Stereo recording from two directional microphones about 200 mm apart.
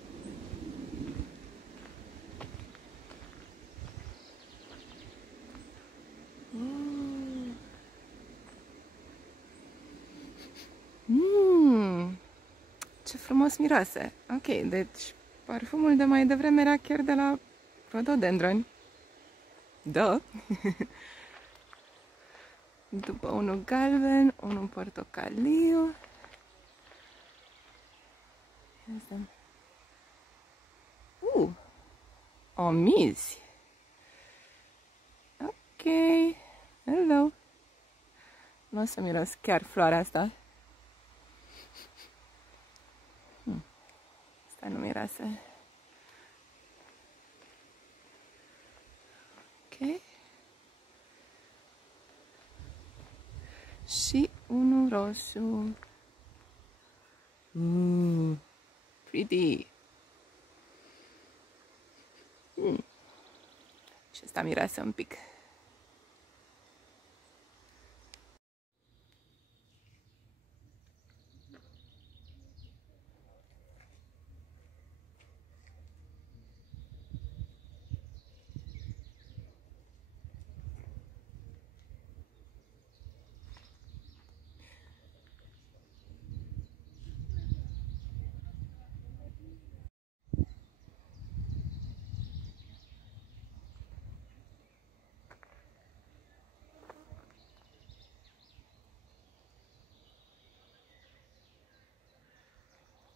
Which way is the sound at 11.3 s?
10° left (ahead or behind).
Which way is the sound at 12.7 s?
Centre (ahead or behind).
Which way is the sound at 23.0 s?
5° left (ahead or behind).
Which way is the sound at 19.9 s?
Centre (ahead or behind).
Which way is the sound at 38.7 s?
15° left (ahead or behind).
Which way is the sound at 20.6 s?
Centre (ahead or behind).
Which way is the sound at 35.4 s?
10° left (ahead or behind).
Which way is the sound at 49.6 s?
5° left (ahead or behind).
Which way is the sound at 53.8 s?
Centre (ahead or behind).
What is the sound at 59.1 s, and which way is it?
Speech, 40° left (ahead or behind).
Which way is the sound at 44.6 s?
15° left (ahead or behind).